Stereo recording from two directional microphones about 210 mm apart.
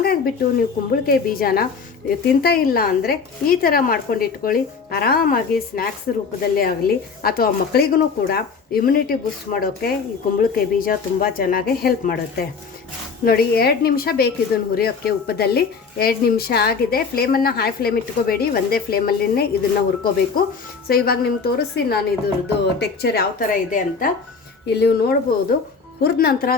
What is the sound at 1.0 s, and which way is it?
A woman's voice, 45° left (ahead or behind).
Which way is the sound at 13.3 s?
45° left (ahead or behind).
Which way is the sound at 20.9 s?
45° left (ahead or behind).